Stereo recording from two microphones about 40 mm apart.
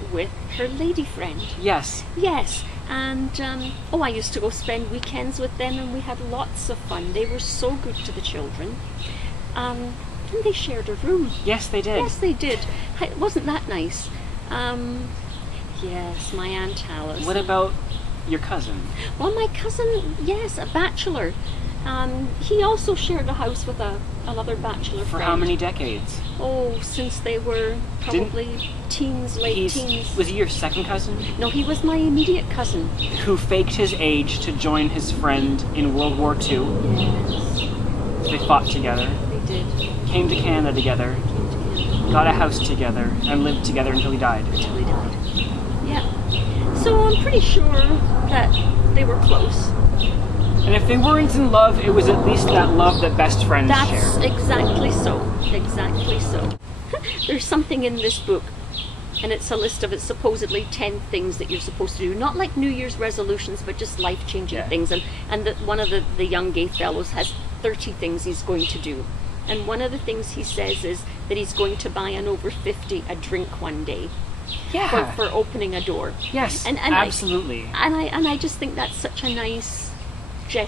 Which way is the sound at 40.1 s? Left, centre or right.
Centre.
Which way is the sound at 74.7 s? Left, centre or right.
Centre.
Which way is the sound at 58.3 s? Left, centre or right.
Centre.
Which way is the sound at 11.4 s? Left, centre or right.
Centre.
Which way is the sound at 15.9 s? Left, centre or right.
Centre.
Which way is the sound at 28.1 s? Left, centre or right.
Centre.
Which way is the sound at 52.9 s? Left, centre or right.
Centre.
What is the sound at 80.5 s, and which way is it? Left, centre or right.
Speech, centre.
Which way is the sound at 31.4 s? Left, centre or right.
Right.